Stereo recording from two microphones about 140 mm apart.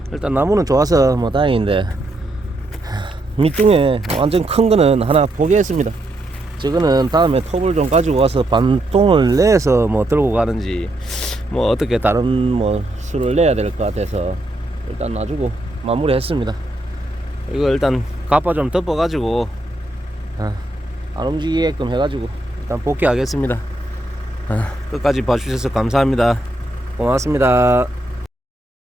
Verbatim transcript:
일단 나무는 좋아서 뭐 다행인데 밑둥에 완전 큰 거는 하나 포기했습니다. 저거는 다음에 톱을 좀 가지고 와서 반동을 내서 뭐 들고 가는지 뭐 어떻게 다른 뭐 수를 내야 될 것 같아서 일단 놔주고 마무리 했습니다. 이거 일단 가빠 좀 덮어 가지고 아, 안 움직이게끔 해 가지고 일단 복귀하겠습니다. 아, 끝까지 봐주셔서 감사합니다. 고맙습니다.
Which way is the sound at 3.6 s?
45° right (ahead or behind).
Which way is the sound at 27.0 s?
15° right (ahead or behind).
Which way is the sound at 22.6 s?
20° right (ahead or behind).